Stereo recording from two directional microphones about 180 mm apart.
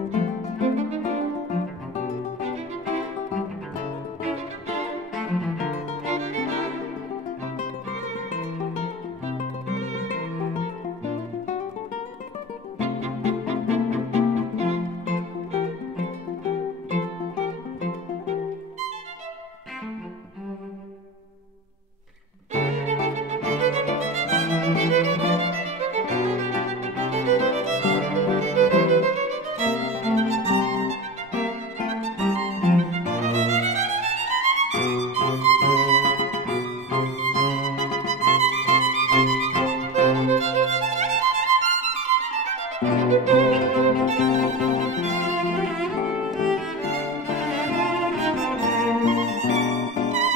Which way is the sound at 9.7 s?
40° right (ahead or behind).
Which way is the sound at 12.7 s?
40° right (ahead or behind).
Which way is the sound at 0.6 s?
40° right (ahead or behind).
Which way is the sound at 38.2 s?
40° right (ahead or behind).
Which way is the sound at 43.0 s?
40° right (ahead or behind).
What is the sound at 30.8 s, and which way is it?
Music, 40° right (ahead or behind).